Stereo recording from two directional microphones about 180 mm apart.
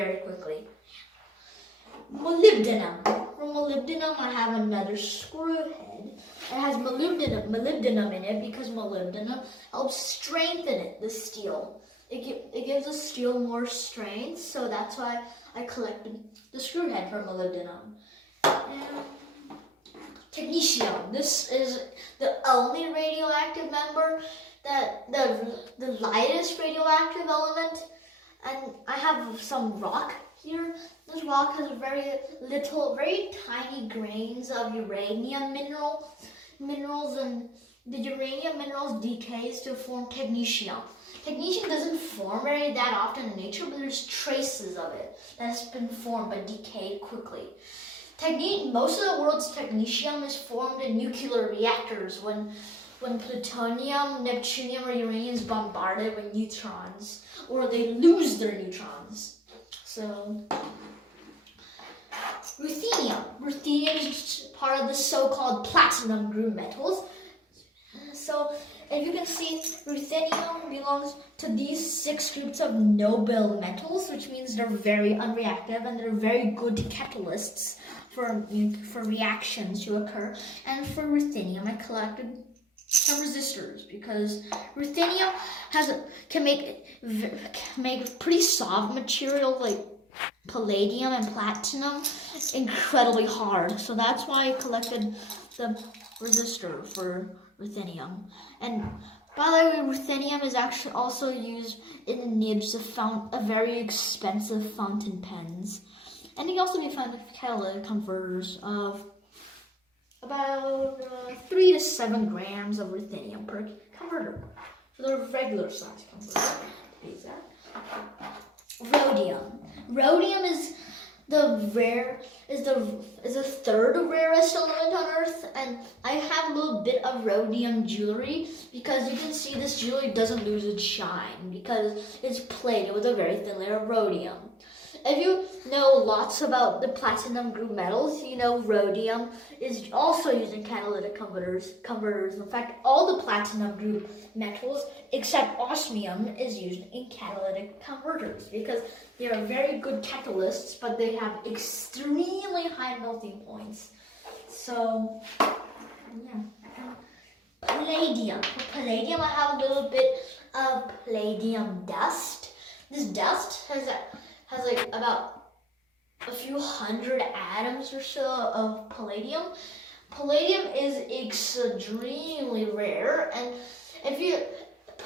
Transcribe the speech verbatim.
very quickly. Molybdenum. For molybdenum, I have another screw head. It has molybdenum, molybdenum in it because molybdenum helps strengthen it, the steel. It, it gives the steel more strength, so that's why I collected the screw head for molybdenum. And technetium. This is the only radioactive member, that the the lightest radioactive element. And I have some rock here. This rock has very little, very tiny grains of uranium mineral minerals, and the uranium minerals decays to form technetium. Technetium doesn't form very that often in nature, but there's traces of it that's been formed but decayed quickly. Techne- most of the world's technetium is formed in nuclear reactors when when plutonium, neptunium, or uranium is bombarded with neutrons, or they lose their neutrons. So, ruthenium. Ruthenium is part of the so-called platinum group metals. So, if you can see, ruthenium belongs to these six groups of noble metals, which means they're very unreactive and they're very good catalysts for, for reactions to occur. And for ruthenium, I collected some resistors because ruthenium has a, can make make pretty soft material like palladium and platinum incredibly hard. So that's why I collected the resistor for ruthenium. And by the way, ruthenium is actually also used in the nibs of fount, a very expensive fountain pens, and it can also be found in catalytic converters of about uh, three to seven grams of ruthenium per converter. So they're regular size converter, to be exact. Rhodium. Rhodium is the rare is the is the third rarest element on Earth, and I have a little bit of rhodium jewelry because you can see this jewelry doesn't lose its shine because it's plated with a very thin layer of rhodium. If you know lots about the platinum group metals, you know rhodium is also used in catalytic converters. Converters. In fact, all the platinum group metals except osmium is used in catalytic converters because they are very good catalysts, but they have extremely high melting points. So, yeah. Palladium. For palladium, I have a little bit of palladium dust. This dust has a has like about a few hundred atoms or so of palladium. Palladium is extremely rare, and if you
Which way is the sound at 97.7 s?
35° left (ahead or behind).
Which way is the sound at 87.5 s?
35° left (ahead or behind).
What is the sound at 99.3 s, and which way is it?
A woman's voice, 40° left (ahead or behind).